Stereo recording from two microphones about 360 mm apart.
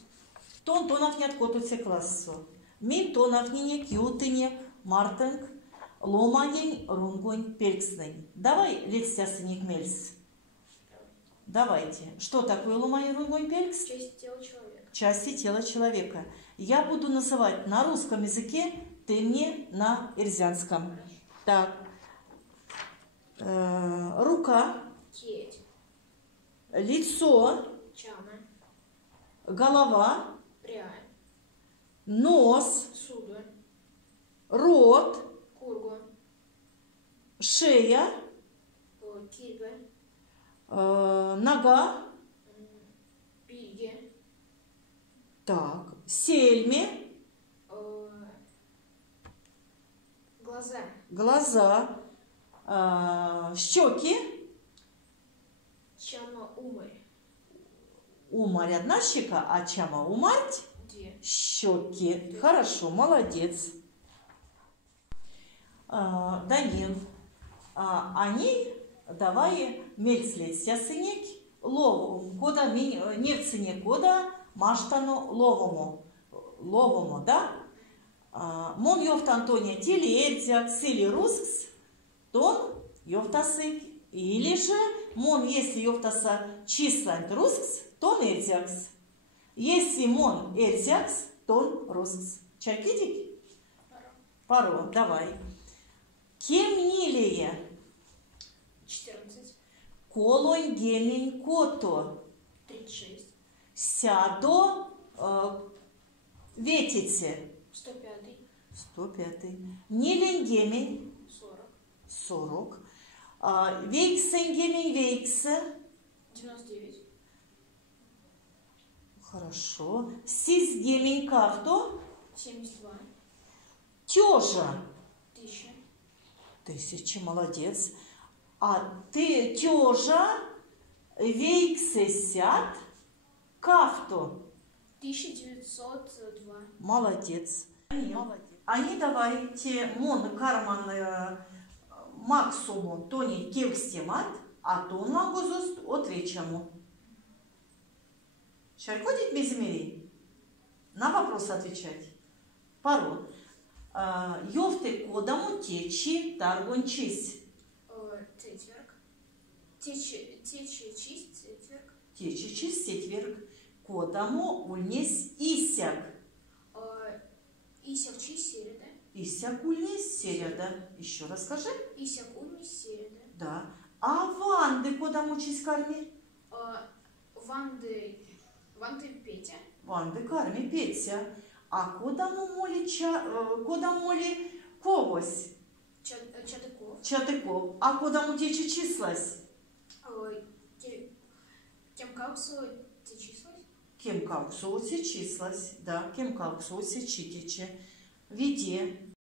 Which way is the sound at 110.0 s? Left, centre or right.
Centre.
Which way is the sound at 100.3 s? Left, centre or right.
Centre.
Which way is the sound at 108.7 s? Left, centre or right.
Centre.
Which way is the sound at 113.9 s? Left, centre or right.
Centre.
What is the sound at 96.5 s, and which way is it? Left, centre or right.
A man's voice, centre.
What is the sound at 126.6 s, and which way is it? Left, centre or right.
Speech, centre.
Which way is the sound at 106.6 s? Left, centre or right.
Centre.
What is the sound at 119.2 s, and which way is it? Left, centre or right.
Speech, left.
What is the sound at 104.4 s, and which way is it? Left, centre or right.
A man's voice, centre.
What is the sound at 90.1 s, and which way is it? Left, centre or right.
A man's voice, centre.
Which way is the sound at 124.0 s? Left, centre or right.
Centre.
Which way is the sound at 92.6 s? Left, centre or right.
Centre.